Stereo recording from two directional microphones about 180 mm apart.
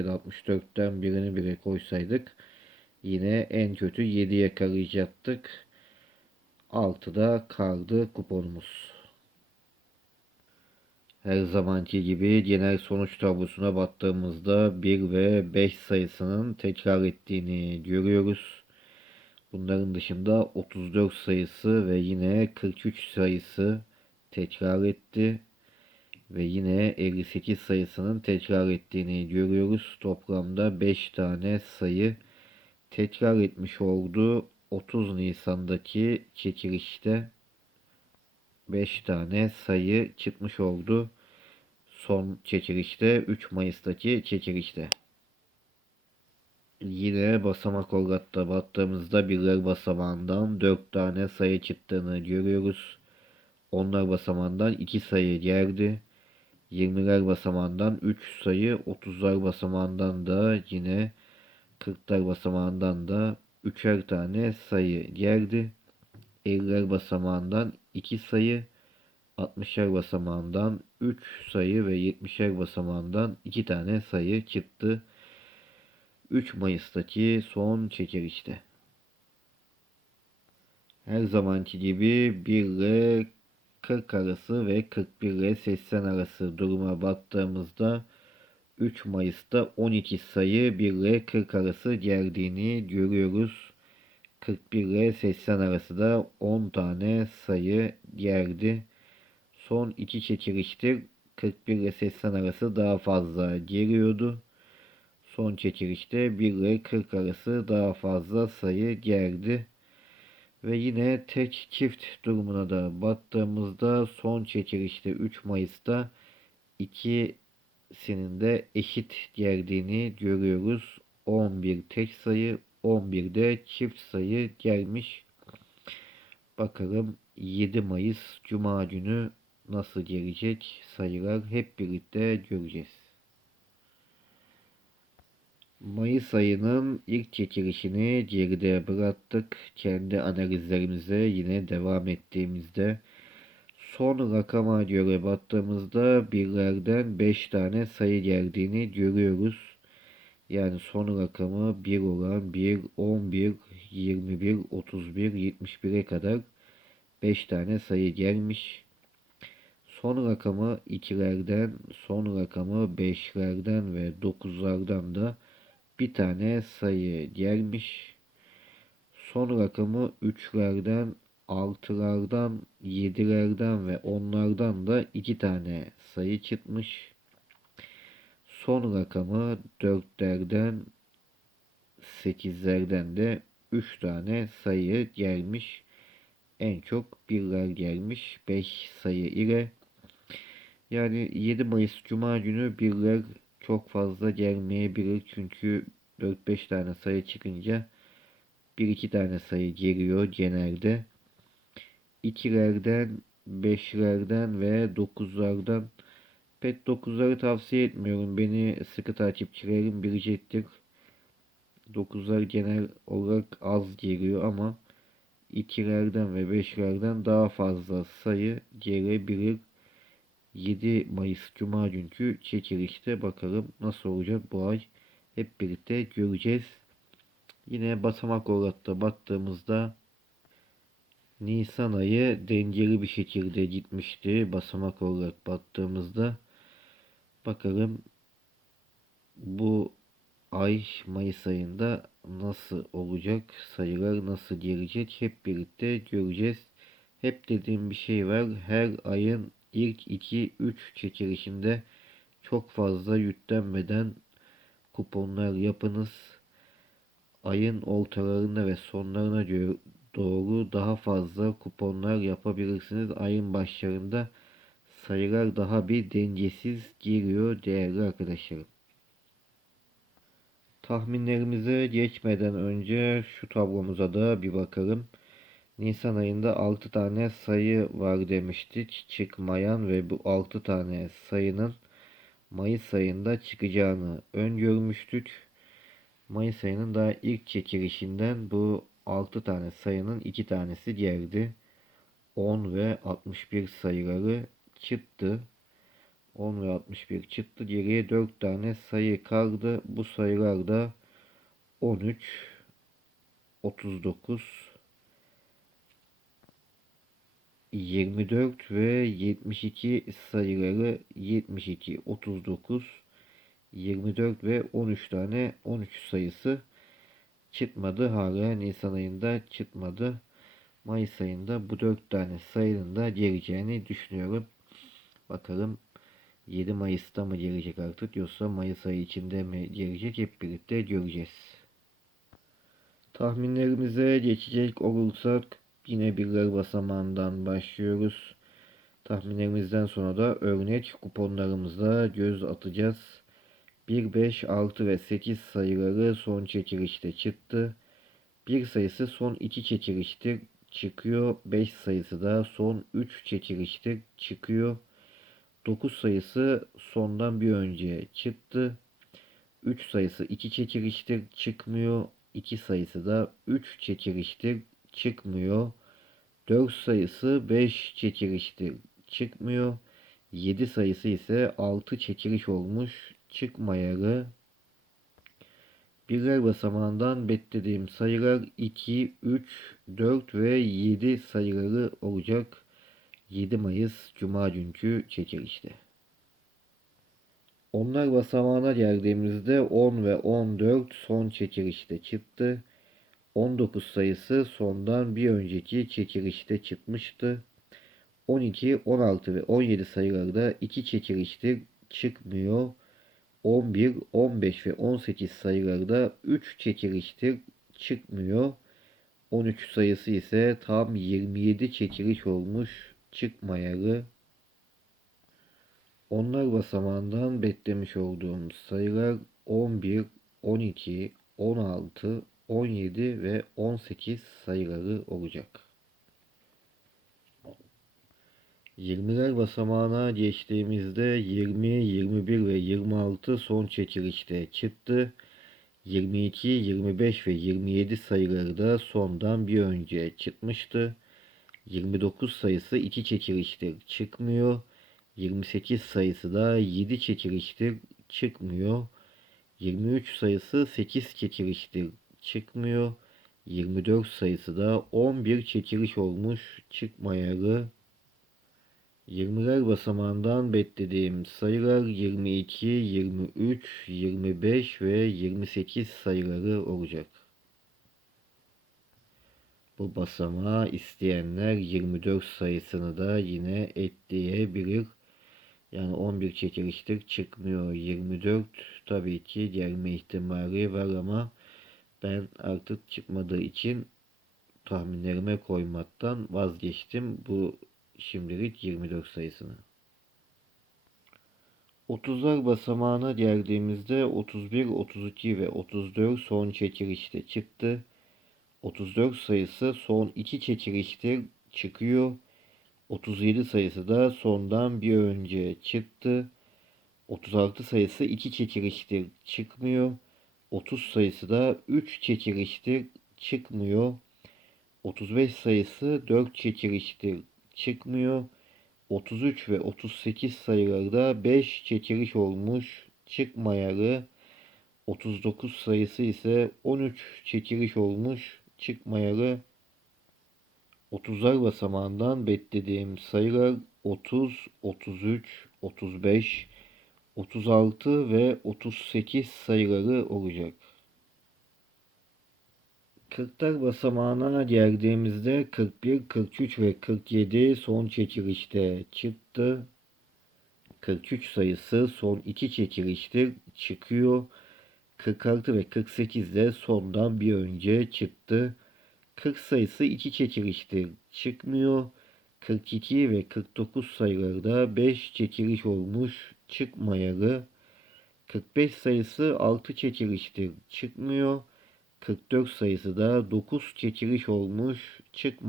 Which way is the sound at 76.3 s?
15° right (ahead or behind).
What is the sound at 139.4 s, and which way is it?
Speech, 10° right (ahead or behind).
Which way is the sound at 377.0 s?
15° right (ahead or behind).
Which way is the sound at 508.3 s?
5° right (ahead or behind).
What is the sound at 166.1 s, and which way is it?
Speech, 25° right (ahead or behind).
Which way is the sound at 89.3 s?
5° right (ahead or behind).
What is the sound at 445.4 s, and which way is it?
Speech, 10° right (ahead or behind).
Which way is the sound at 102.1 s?
20° right (ahead or behind).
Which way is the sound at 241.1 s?
25° right (ahead or behind).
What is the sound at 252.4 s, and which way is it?
Speech, 25° right (ahead or behind).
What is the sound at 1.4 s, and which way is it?
Speech, 25° right (ahead or behind).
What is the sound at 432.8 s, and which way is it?
Speech, 30° right (ahead or behind).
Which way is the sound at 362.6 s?
20° right (ahead or behind).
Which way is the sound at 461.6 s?
25° right (ahead or behind).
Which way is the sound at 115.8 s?
10° right (ahead or behind).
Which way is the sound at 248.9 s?
25° right (ahead or behind).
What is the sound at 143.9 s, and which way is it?
Speech, 15° right (ahead or behind).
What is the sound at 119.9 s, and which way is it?
Speech, 10° right (ahead or behind).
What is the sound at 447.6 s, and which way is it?
Speech, 20° right (ahead or behind).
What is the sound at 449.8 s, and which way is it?
Speech, 20° right (ahead or behind).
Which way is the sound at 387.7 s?
30° right (ahead or behind).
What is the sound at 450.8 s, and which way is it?
Speech, 10° right (ahead or behind).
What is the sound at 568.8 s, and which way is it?
Speech, 15° right (ahead or behind).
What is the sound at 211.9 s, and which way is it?
Speech, 15° right (ahead or behind).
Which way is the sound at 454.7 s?
15° right (ahead or behind).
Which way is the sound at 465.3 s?
25° right (ahead or behind).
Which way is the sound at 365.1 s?
25° right (ahead or behind).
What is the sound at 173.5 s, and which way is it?
Speech, 20° right (ahead or behind).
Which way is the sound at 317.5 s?
15° right (ahead or behind).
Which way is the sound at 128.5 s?
25° right (ahead or behind).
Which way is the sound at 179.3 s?
15° right (ahead or behind).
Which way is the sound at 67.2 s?
25° right (ahead or behind).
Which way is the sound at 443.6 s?
20° right (ahead or behind).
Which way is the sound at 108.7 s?
10° right (ahead or behind).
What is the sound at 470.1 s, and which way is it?
Speech, 25° right (ahead or behind).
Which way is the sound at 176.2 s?
10° right (ahead or behind).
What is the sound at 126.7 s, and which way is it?
Speech, 20° right (ahead or behind).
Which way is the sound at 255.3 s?
15° right (ahead or behind).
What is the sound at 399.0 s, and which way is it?
Speech, 5° right (ahead or behind).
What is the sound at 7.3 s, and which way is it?
Speech, 25° right (ahead or behind).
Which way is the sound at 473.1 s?
15° right (ahead or behind).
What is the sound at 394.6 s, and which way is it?
Speech, 20° right (ahead or behind).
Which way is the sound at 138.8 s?
25° right (ahead or behind).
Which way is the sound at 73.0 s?
10° right (ahead or behind).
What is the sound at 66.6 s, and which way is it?
Speech, 10° right (ahead or behind).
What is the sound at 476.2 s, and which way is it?
Speech, 15° right (ahead or behind).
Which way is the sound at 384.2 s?
25° right (ahead or behind).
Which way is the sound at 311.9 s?
20° right (ahead or behind).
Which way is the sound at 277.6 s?
20° right (ahead or behind).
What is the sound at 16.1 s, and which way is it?
Speech, 20° right (ahead or behind).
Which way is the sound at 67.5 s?
10° right (ahead or behind).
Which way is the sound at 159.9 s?
15° right (ahead or behind).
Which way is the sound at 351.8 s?
25° right (ahead or behind).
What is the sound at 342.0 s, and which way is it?
Speech, 20° right (ahead or behind).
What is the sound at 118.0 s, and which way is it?
Speech, 25° right (ahead or behind).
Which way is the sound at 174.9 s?
10° right (ahead or behind).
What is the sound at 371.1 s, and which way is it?
Speech, 20° right (ahead or behind).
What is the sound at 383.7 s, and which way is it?
Speech, 15° right (ahead or behind).